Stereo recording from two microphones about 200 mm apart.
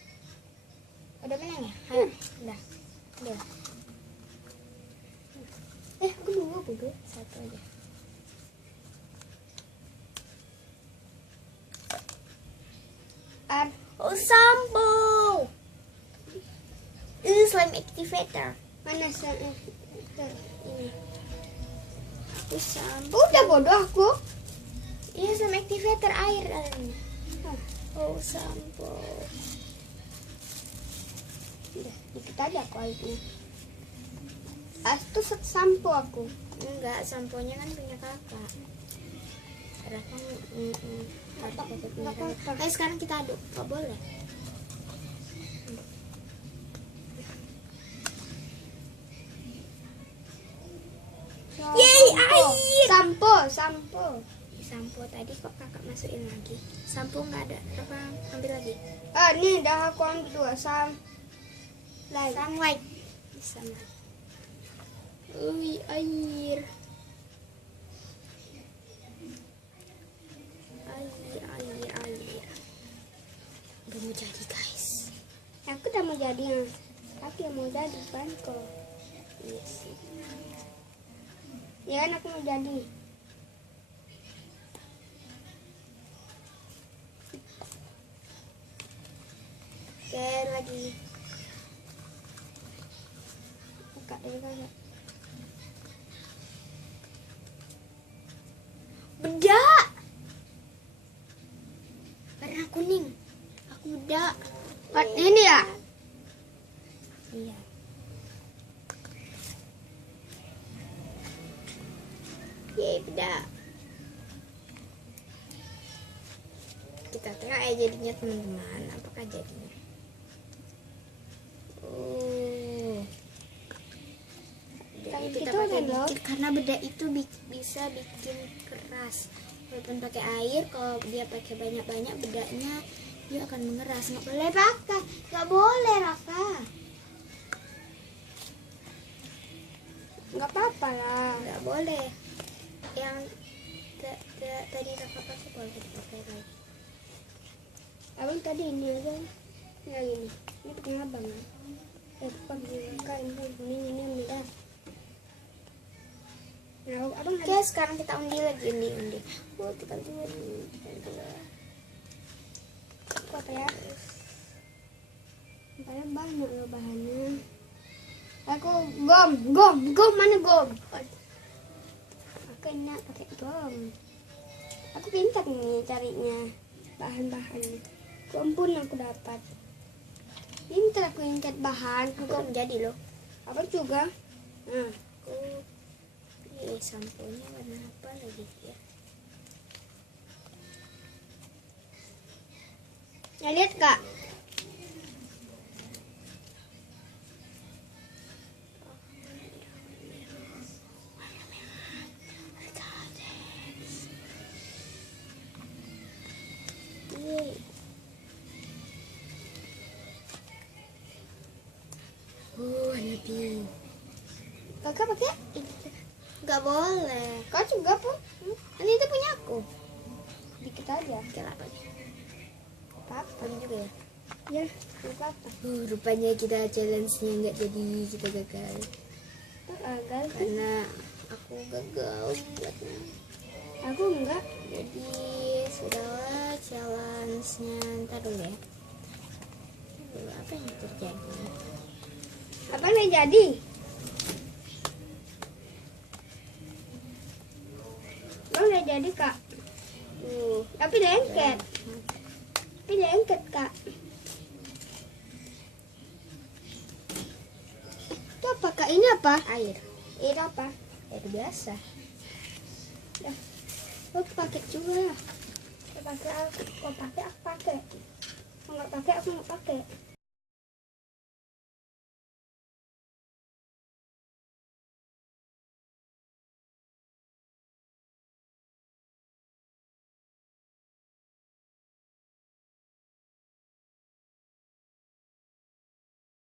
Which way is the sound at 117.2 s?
15° right (ahead or behind).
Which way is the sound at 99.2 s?
5° right (ahead or behind).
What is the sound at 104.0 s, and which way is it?
A child's voice, 15° right (ahead or behind).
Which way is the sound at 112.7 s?
15° right (ahead or behind).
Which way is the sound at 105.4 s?
55° right (ahead or behind).